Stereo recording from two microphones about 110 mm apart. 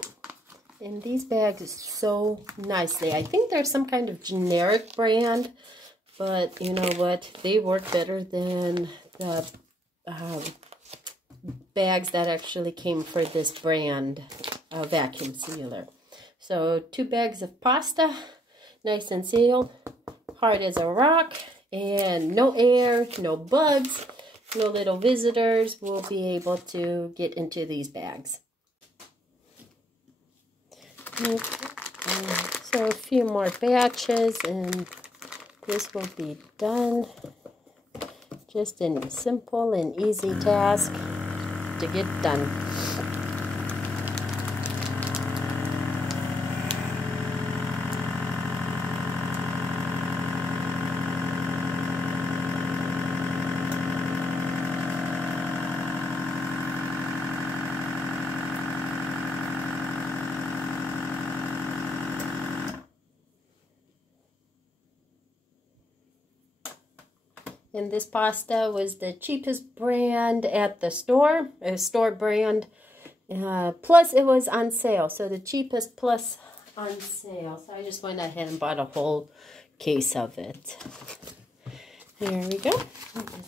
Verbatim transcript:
And these bags sew nicely. I think they're some kind of generic brand, but you know what? They work better than the um, bags that actually came for this brand uh, vacuum sealer. So two bags of pasta, nice and sealed, hard as a rock, and no air, no bugs, no little visitors will be able to get into these bags. Okay. So a few more batches and this will be done. Just a simple and easy task to get done. And this pasta was the cheapest brand at the store, a store brand. Uh, plus, it was on sale. So the cheapest plus on sale. So I just went ahead and bought a whole case of it. There we go.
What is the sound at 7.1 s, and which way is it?
Speech, 45° right (ahead or behind).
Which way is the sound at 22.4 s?
40° right (ahead or behind).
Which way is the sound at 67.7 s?
10° left (ahead or behind).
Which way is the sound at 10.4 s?
70° right (ahead or behind).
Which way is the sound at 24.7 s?
55° right (ahead or behind).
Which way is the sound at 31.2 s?
15° left (ahead or behind).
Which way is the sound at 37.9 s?
5° left (ahead or behind).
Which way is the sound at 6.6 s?
65° right (ahead or behind).